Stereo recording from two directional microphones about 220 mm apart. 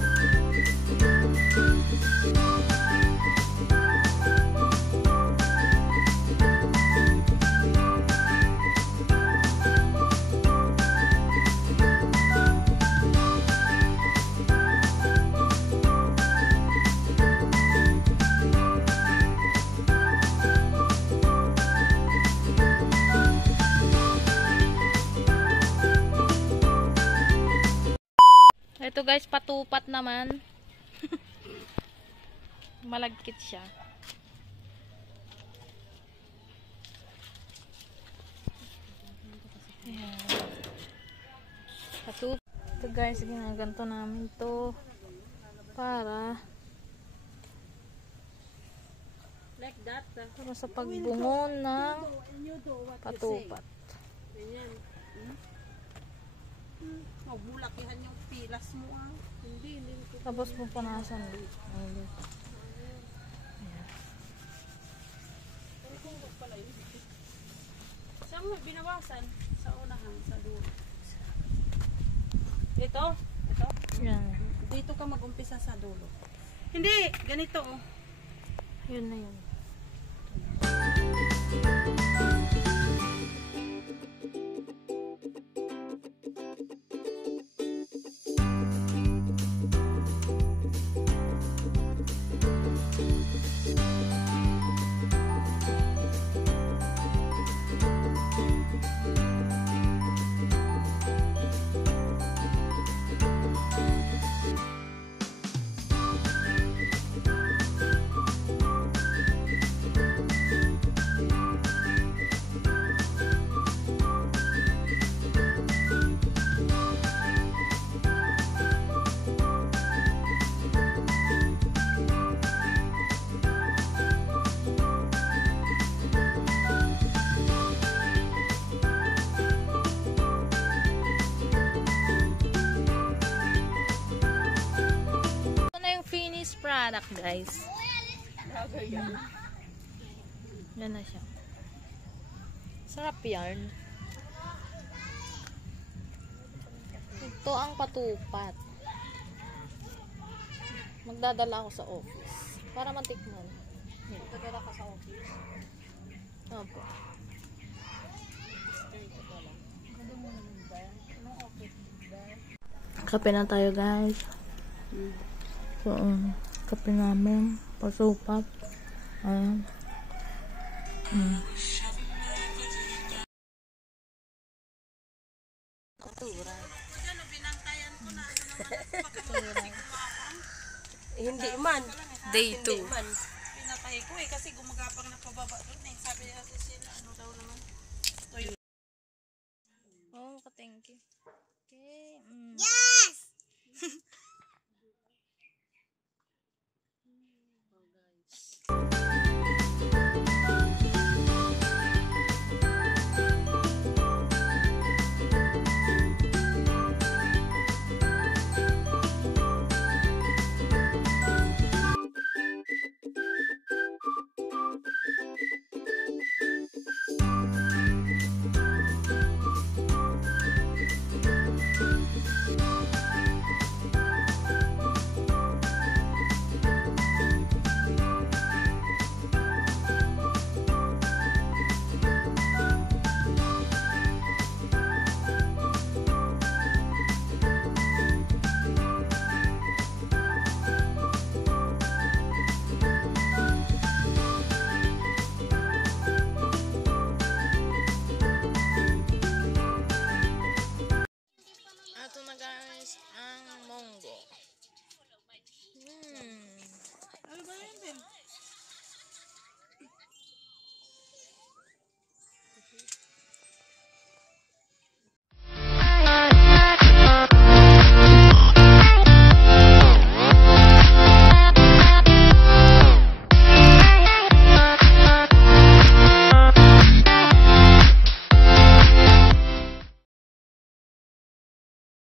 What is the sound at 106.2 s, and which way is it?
Whistling, centre (ahead or behind).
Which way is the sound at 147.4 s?
15° right (ahead or behind).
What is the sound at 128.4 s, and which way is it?
Music, centre (ahead or behind).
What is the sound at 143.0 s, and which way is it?
Speech, 5° right (ahead or behind).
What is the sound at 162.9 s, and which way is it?
Speech, 10° left (ahead or behind).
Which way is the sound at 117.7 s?
Centre (ahead or behind).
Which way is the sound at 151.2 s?
20° right (ahead or behind).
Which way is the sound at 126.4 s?
Centre (ahead or behind).